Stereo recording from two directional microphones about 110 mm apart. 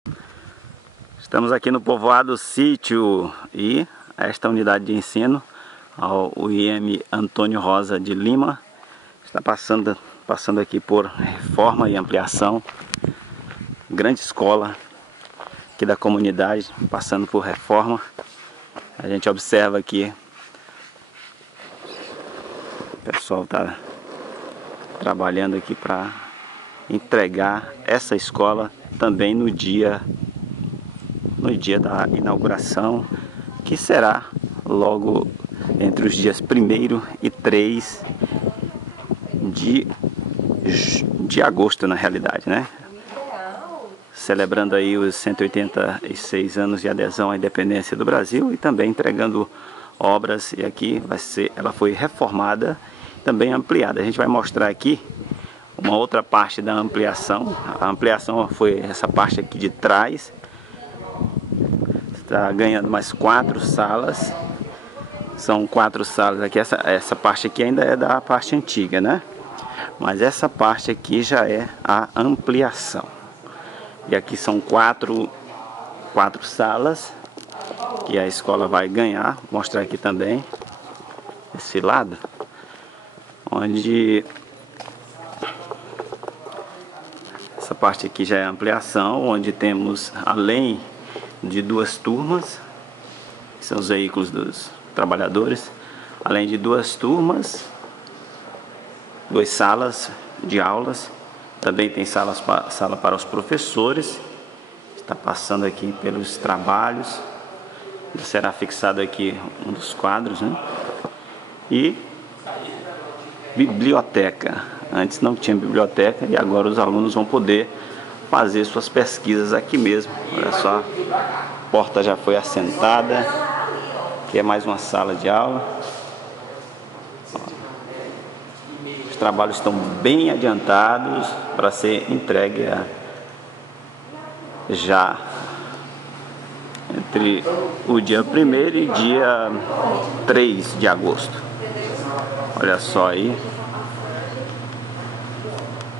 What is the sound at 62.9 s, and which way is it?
Speech, 5° right (ahead or behind).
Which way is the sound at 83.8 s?
Centre (ahead or behind).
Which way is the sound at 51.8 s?
25° right (ahead or behind).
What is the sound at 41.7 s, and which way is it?
Speech, 5° left (ahead or behind).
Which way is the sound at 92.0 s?
15° right (ahead or behind).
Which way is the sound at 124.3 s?
10° left (ahead or behind).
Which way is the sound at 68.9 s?
20° right (ahead or behind).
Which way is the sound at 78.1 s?
5° left (ahead or behind).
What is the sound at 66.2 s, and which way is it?
Speech, 10° right (ahead or behind).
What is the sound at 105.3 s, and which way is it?
Speech, 25° right (ahead or behind).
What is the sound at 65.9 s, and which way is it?
Speech, 10° left (ahead or behind).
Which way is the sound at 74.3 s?
5° left (ahead or behind).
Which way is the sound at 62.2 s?
20° right (ahead or behind).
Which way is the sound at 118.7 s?
5° left (ahead or behind).